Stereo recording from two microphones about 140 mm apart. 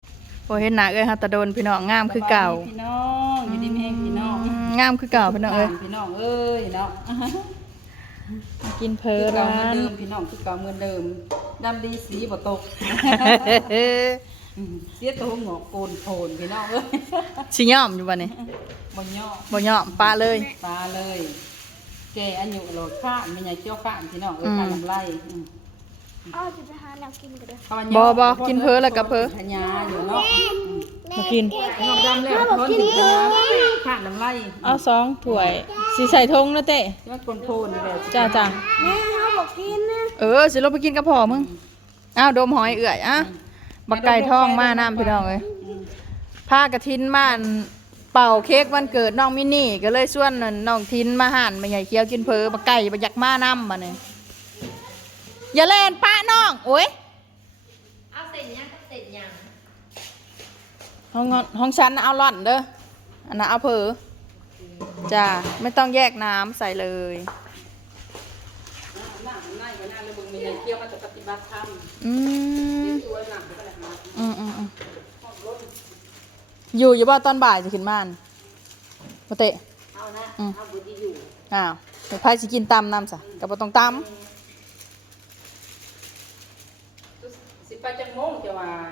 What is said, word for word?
โอ้เห็นหน้าเอ้ยฮะตะโดนพี่น้องงามคือเก่าพี่น้องอยู่ดีมีแห้งพี่น้องงามคือเก่าพี่น้องเอ้ยพี่น้องเอ้ยเนาะมากินเพลินร้านพี่น้องคือเก่าเหมือนเดิมดำดีสีบ่ตกเสียตัวหงอกโกนโผนพี่น้องเอ้ยชิย่อมอยู่บ่เนี่ยบ่ย่อมบ่ย่อมปลาเลยปลาเลยแกอายุโหลดข้ามไม่ใหญ่เจ้าข้ามพี่น้องเอ้ยข้ามลำไรอ๋อจะไปหาแนวกินกันเลยบ่บ่กินเพลินแล้วกับเพลินขยาอยู่เนาะมากินนอกดำแล้วเพลินถึงขยาข้ามลำไรเอาสองถ้วยสีใส่ทงนะเต้ยอดโกนโผนแบบจ้าจ้าแม่เขาบอกกินนะเออสิเราไปกินกับพ่อมึงอ้าวดมหอยเอื่อยอ่ะบักไก่ทองมาน้ำพี่น้องเลยผ้ากระทินมาเป่าเค้กวันเกิดน้องมินี่ก็เลยส่วนน้องทินมาหั่นมาใหญ่เคี้ยวกินเพอบักไก่บักยักมาน้ำมาเนี่ยอย่าเล่นป้าน้องโอ้ยเอาเศษยังก็เศษยังห้องห้องชั้นเอาหล่อนเด้ออันนั้นเอาเพอจ้าไม่ต้องแยกน้ำใส่เลยอืมอืมอืมอยู่อยู่บ้านตอนบ่ายจะขึ้นบ้านมาเตะเอานะเอาบุญที่อยู่อ้าวไปพายสิกินตำน้ำสะกับบ่ต้องตำสิไปจังโมงจะว่า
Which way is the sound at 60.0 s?
90° left.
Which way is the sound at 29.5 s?
25° left (ahead or behind).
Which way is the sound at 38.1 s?
40° left (ahead or behind).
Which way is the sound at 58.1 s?
45° left (ahead or behind).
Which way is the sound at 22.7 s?
25° left (ahead or behind).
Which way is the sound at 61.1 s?
60° left (ahead or behind).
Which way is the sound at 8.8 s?
40° left (ahead or behind).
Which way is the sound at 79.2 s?
30° left (ahead or behind).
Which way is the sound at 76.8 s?
30° left (ahead or behind).